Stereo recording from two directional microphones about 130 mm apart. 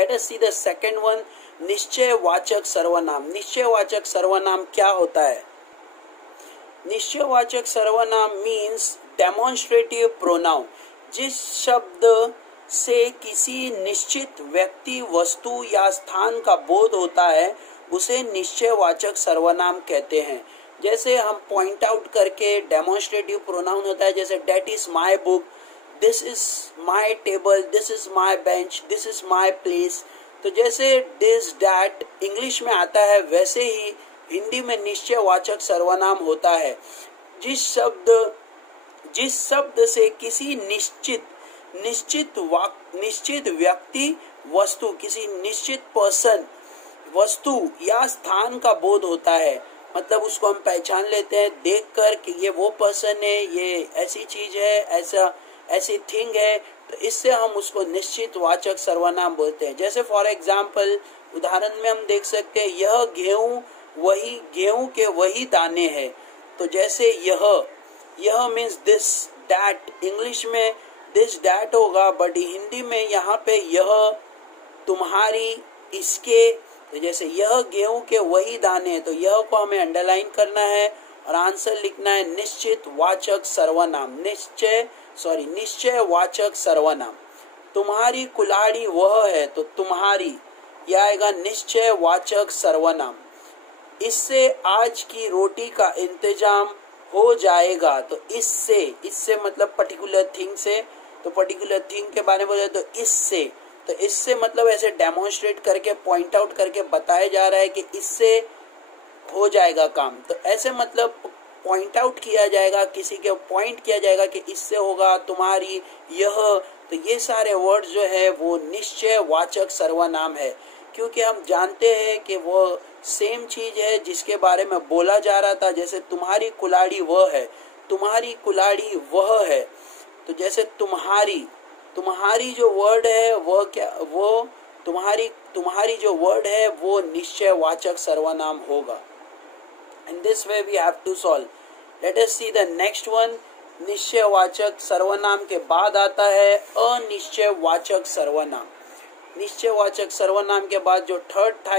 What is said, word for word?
Let us see the second one, निश्चयवाचक सर्वनाम. निश्चयवाचक सर्वनाम क्या होता है? निश्चयवाचक सर्वनाम means demonstrative pronoun. जिस शब्द से किसी निश्चित व्यक्ति, वस्तु या स्थान का बोध होता है उसे निश्चयवाचक सर्वनाम कहते हैं. जैसे हम पॉइंट आउट करके डेमोन्स्ट्रेटिव प्रोनाउन होता है, जैसे date is my book, this is my table, this is my bench, this is my place. तो जैसे दिस डैट इंग्लिश में आता है वैसे ही हिंदी में निश्चयवाचक सर्वनाम होता है. जिस शब्द जिस शब्द से किसी निश्चित निश्चित वाक निश्चित व्यक्ति, वस्तु, किसी निश्चित पर्सन, वस्तु या स्थान का बोध होता है. मतलब उसको हम पहचान लेते हैं देखकर कि ये वो पर्सन है, ये ऐसी चीज है, ऐसा ऐसी थिंग है, तो इससे हम उसको निश्चितवाचक सर्वनाम बोलते हैं. जैसे फॉर एग्जाम्पल उदाहरण में हम देख सकते हैं यह गेहूं वही गेहूं के वही दाने हैं. तो जैसे यह यह मीन्स दिस डैट, इंग्लिश में दिस डैट होगा बट हिंदी में यहाँ पे यह, तुम्हारी, इसके. तो जैसे यह गेहूं के वही दाने, तो यह को हमें अंडरलाइन करना है और आंसर लिखना है निश्चितवाचक सर्वनाम. निश्चय सॉरी निश्चयवाचक सर्वनाम. तुम्हारी कुल्हाड़ी वह है, तो तुम्हारी यह आएगा निश्चयवाचक सर्वनाम. इससे आज की रोटी का इंतजाम हो जाएगा, तो इससे इससे मतलब पर्टिकुलर थिंग से, तो पर्टिकुलर थिंग के बारे में बोले तो इससे, तो इससे मतलब ऐसे डेमोन्स्ट्रेट करके पॉइंट आउट करके बताया जा रहा है कि इससे हो जाएगा काम. तो ऐसे मतलब पॉइंट आउट किया जाएगा, किसी के पॉइंट किया जाएगा कि इससे होगा, तुम्हारी, यह. तो ये सारे वर्ड जो है वो निश्चयवाचक सर्वनाम है, क्योंकि हम जानते हैं कि वो सेम चीज है जिसके बारे में बोला जा रहा था. जैसे तुम्हारी कुल्हाड़ी वह है, तुम्हारी कुल्हाड़ी वह है. तो जैसे तुम्हारी तुम्हारी जो वर्ड है वो क्या वो तुम्हारी तुम्हारी जो वर्ड है वो निश्चयवाचक सर्वनाम होगा. In this way we have to solve. Let us see the next one. निश्चयवाचक सर्वनाम के बाद आता है अनिश्चयवाचक सर्वनाम. निश्चयवाचक सर्वनाम के बाद जो थर्ड था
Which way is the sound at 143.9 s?
40° left (ahead or behind).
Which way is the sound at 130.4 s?
55° left (ahead or behind).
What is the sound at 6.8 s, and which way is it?
Speech, 50° left (ahead or behind).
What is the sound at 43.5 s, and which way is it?
Speech, 60° left (ahead or behind).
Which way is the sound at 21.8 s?
55° left (ahead or behind).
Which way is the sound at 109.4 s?
50° left (ahead or behind).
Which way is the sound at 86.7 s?
50° left (ahead or behind).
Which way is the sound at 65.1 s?
55° left (ahead or behind).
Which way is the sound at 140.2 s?
40° left (ahead or behind).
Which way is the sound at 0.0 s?
50° left (ahead or behind).